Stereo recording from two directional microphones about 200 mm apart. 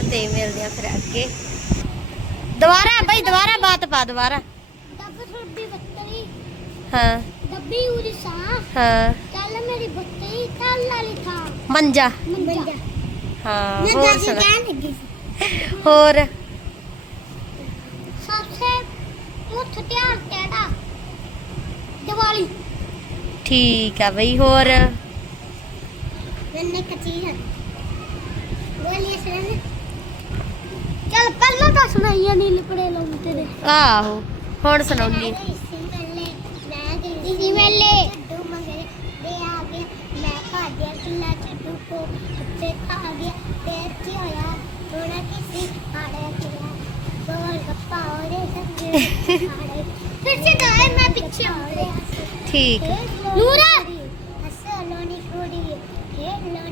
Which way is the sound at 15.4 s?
5° left (ahead or behind).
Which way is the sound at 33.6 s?
Centre (ahead or behind).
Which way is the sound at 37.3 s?
20° left (ahead or behind).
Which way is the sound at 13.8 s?
50° right (ahead or behind).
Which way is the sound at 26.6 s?
50° right (ahead or behind).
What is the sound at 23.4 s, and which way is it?
Speech, 5° left (ahead or behind).